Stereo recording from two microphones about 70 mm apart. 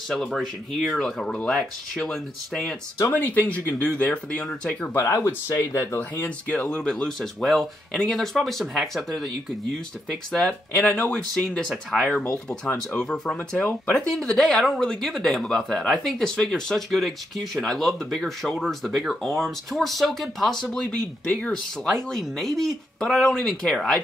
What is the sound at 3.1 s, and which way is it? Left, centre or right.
Speech, left.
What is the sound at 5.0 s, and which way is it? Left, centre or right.
Speech, left.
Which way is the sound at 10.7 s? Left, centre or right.
Centre.